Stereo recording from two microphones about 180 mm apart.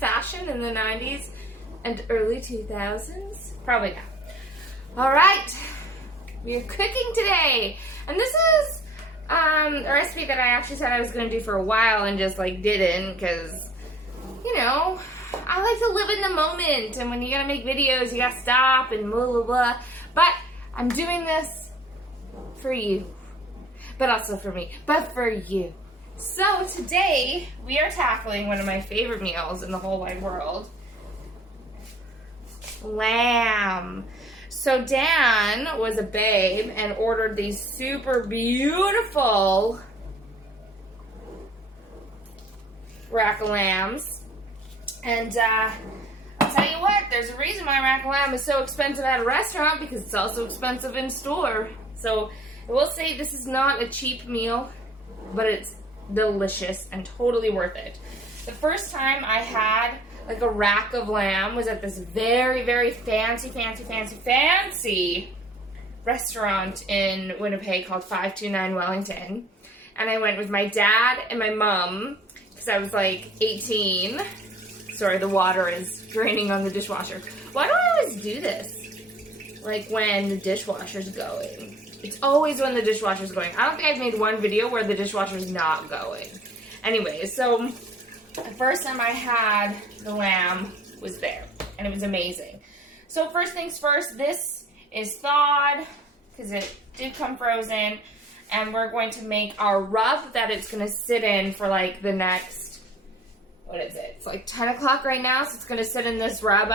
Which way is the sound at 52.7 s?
5° left (ahead or behind).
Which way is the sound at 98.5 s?
5° right (ahead or behind).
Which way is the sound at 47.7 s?
Centre (ahead or behind).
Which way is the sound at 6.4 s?
15° left (ahead or behind).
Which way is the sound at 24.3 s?
10° left (ahead or behind).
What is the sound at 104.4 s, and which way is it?
A woman's voice, 20° left (ahead or behind).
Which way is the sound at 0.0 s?
10° left (ahead or behind).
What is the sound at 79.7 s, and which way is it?
A woman's voice, 10° left (ahead or behind).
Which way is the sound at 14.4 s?
15° left (ahead or behind).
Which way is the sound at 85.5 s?
10° left (ahead or behind).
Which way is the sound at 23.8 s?
10° left (ahead or behind).